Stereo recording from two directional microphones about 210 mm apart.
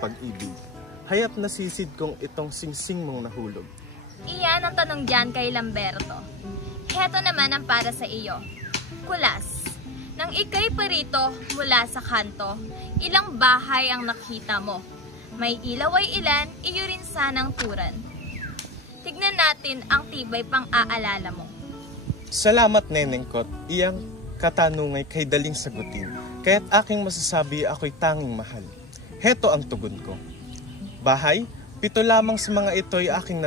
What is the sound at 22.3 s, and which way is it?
Speech, 15° right (ahead or behind).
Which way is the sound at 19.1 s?
5° right (ahead or behind).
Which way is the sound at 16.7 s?
5° right (ahead or behind).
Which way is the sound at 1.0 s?
15° right (ahead or behind).